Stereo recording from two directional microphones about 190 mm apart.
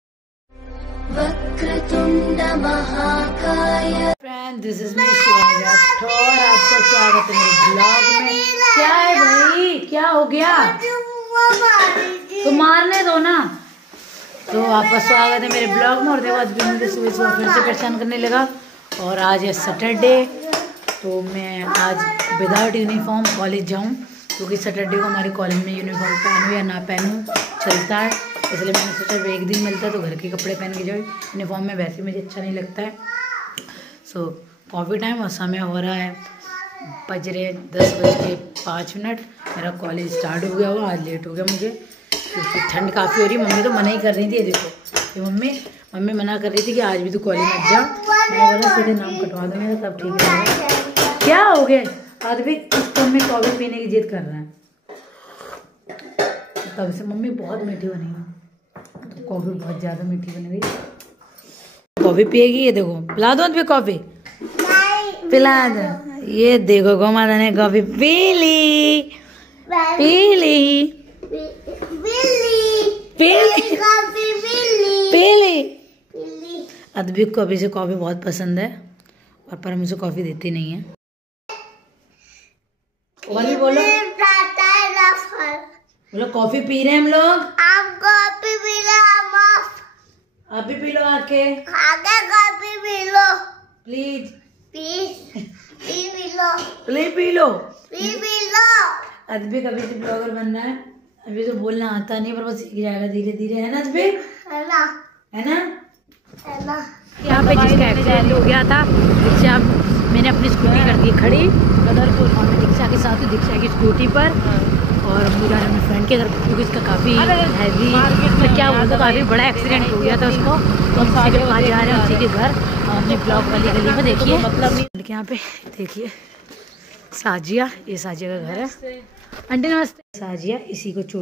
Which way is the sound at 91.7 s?
5° left (ahead or behind).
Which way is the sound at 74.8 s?
20° left (ahead or behind).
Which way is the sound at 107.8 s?
Centre (ahead or behind).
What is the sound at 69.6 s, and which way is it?
Child singing, 15° left (ahead or behind).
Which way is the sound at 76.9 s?
5° left (ahead or behind).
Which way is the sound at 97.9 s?
15° left (ahead or behind).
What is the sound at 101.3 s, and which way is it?
Speech, 30° right (ahead or behind).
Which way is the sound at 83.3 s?
30° right (ahead or behind).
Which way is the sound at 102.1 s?
20° right (ahead or behind).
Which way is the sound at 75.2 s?
30° left (ahead or behind).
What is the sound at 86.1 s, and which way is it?
Speech, 30° right (ahead or behind).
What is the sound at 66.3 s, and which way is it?
Speech, centre (ahead or behind).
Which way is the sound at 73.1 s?
30° left (ahead or behind).